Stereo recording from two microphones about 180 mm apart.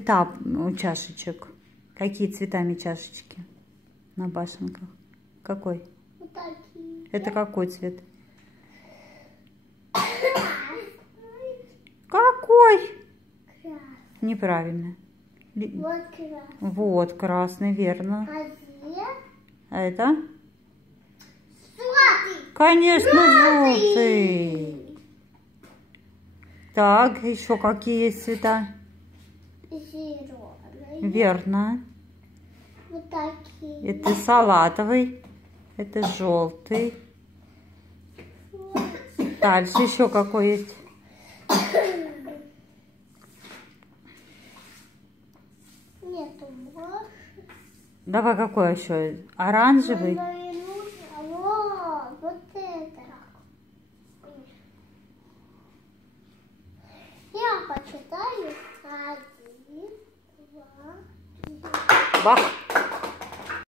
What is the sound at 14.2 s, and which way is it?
A woman's voice, 15° right (ahead or behind).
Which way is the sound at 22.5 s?
10° right (ahead or behind).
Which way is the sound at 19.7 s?
10° right (ahead or behind).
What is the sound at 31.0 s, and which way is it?
A child's voice, 15° right (ahead or behind).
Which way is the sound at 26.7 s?
15° right (ahead or behind).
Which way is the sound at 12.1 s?
10° right (ahead or behind).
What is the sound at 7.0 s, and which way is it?
A woman's voice, 10° right (ahead or behind).